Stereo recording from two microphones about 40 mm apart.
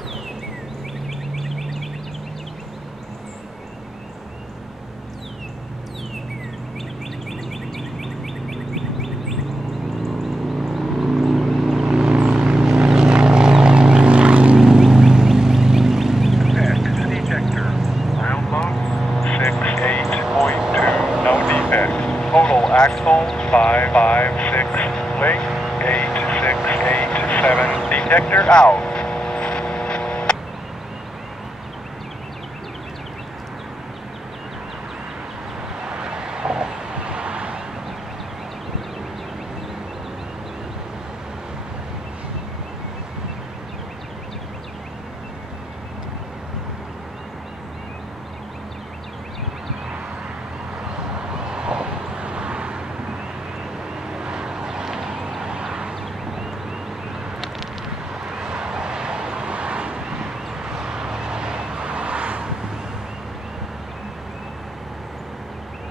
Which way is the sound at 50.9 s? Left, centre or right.
Right.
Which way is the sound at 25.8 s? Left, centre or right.
Left.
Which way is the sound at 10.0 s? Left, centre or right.
Centre.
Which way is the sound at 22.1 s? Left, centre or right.
Centre.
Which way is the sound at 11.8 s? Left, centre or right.
Centre.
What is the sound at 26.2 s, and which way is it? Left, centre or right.
Vehicle, left.